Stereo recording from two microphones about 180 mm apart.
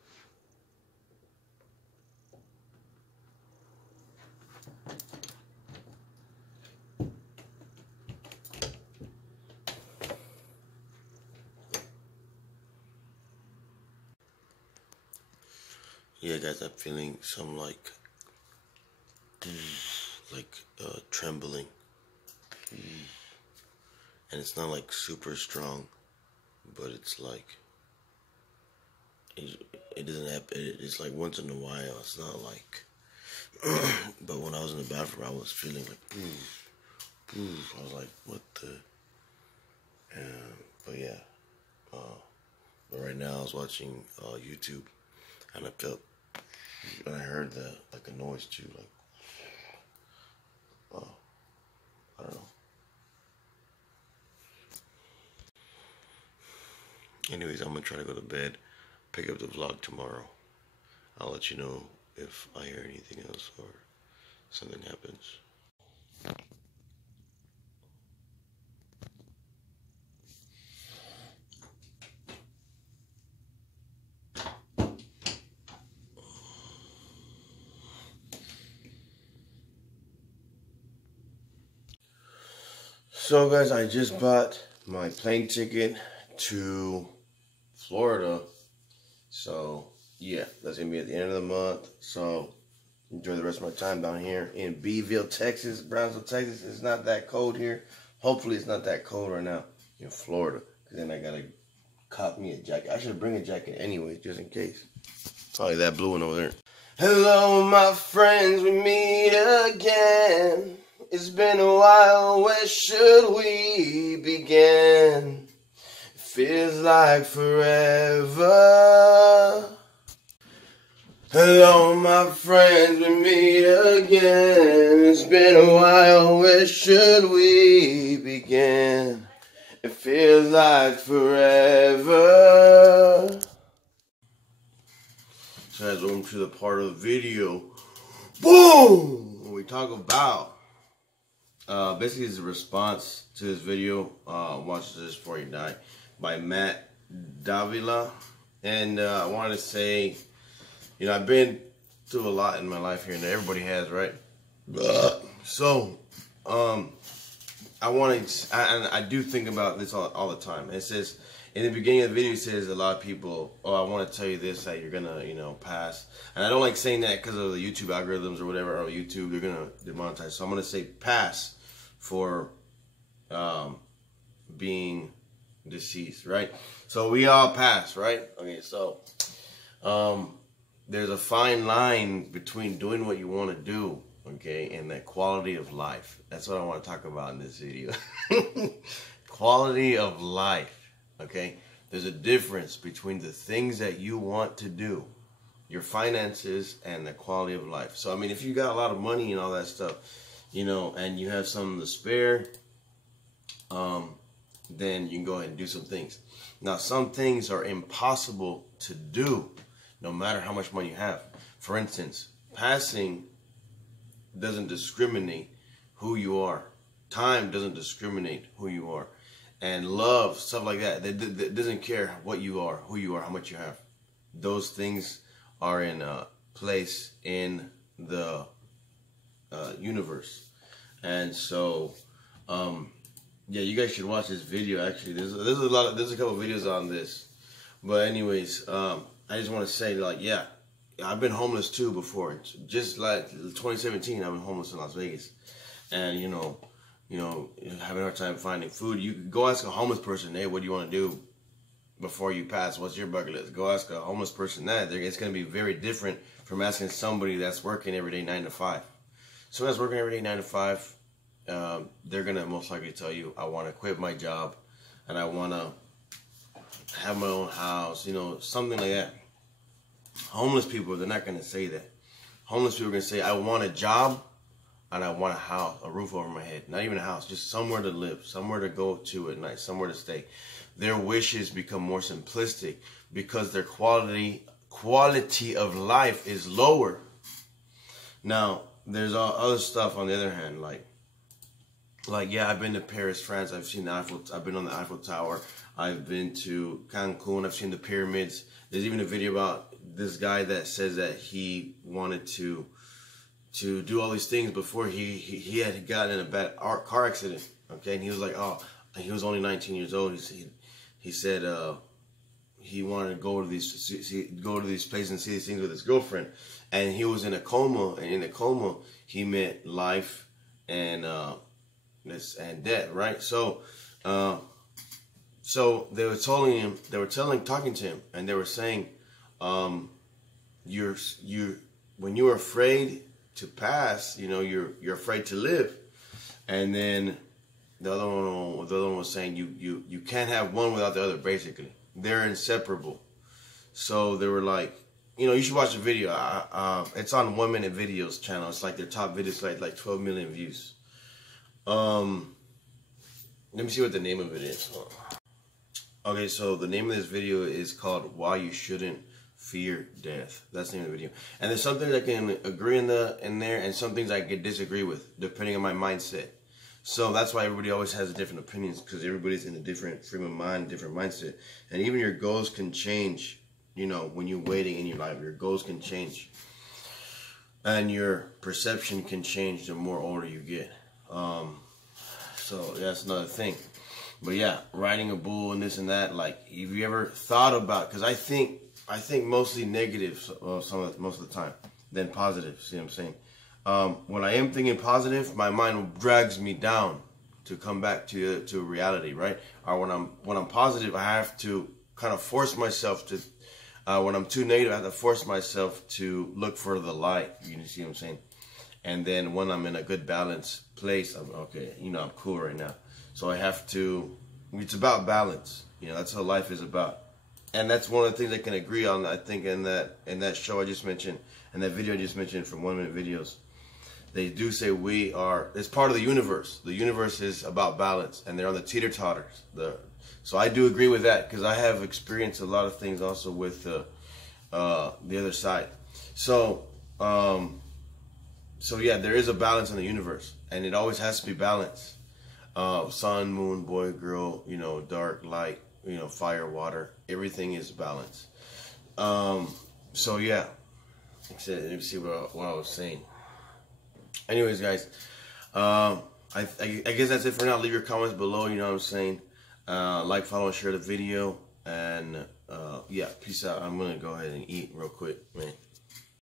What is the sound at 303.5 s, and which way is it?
Speech, centre (ahead or behind).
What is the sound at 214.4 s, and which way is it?
Speech, 5° right (ahead or behind).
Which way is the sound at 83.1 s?
5° left (ahead or behind).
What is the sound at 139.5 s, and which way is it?
Music, 5° left (ahead or behind).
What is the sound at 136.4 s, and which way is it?
Speech, 5° left (ahead or behind).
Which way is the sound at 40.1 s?
10° right (ahead or behind).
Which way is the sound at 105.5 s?
Centre (ahead or behind).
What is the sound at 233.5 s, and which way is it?
Speech, 5° left (ahead or behind).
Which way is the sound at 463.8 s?
Centre (ahead or behind).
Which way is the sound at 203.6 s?
10° left (ahead or behind).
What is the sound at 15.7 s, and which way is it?
Speech, centre (ahead or behind).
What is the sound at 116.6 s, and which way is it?
Speech, centre (ahead or behind).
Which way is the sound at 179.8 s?
10° right (ahead or behind).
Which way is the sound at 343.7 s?
Centre (ahead or behind).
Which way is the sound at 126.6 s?
15° left (ahead or behind).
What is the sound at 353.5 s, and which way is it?
Speech, centre (ahead or behind).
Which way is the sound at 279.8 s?
5° right (ahead or behind).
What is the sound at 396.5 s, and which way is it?
Speech, centre (ahead or behind).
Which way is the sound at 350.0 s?
Centre (ahead or behind).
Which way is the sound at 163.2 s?
Centre (ahead or behind).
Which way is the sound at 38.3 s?
Centre (ahead or behind).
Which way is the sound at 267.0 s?
Centre (ahead or behind).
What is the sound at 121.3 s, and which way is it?
Speech, centre (ahead or behind).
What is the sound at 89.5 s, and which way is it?
Speech, centre (ahead or behind).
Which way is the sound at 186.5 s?
5° right (ahead or behind).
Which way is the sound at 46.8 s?
5° right (ahead or behind).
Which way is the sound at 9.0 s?
30° left (ahead or behind).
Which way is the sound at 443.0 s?
Centre (ahead or behind).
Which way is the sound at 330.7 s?
Centre (ahead or behind).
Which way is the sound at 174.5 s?
Centre (ahead or behind).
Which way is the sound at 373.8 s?
Centre (ahead or behind).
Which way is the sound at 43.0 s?
5° right (ahead or behind).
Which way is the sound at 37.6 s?
15° right (ahead or behind).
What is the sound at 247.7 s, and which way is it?
Speech, centre (ahead or behind).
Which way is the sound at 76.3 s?
10° right (ahead or behind).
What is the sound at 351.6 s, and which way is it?
Speech, centre (ahead or behind).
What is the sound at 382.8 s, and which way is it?
Speech, centre (ahead or behind).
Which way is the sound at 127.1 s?
5° left (ahead or behind).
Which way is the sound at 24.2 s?
Centre (ahead or behind).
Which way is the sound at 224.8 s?
Centre (ahead or behind).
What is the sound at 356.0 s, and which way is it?
Speech, centre (ahead or behind).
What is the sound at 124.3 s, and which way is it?
Speech, centre (ahead or behind).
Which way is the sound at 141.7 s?
5° left (ahead or behind).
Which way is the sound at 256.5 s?
Centre (ahead or behind).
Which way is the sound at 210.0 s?
Centre (ahead or behind).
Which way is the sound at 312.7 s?
Centre (ahead or behind).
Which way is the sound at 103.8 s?
5° right (ahead or behind).